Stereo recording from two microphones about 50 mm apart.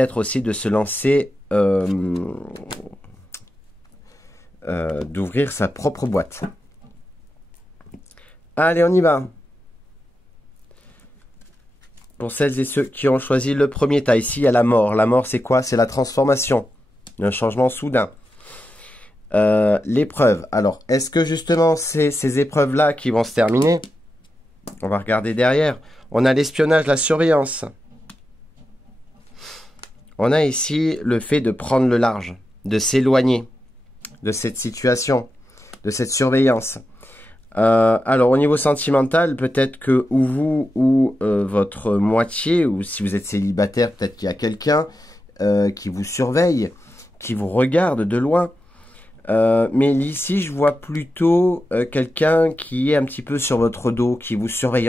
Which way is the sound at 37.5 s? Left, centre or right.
Left.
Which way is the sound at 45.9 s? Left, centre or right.
Left.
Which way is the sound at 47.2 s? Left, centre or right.
Left.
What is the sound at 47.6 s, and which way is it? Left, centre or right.
Speech, left.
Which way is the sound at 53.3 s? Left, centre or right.
Left.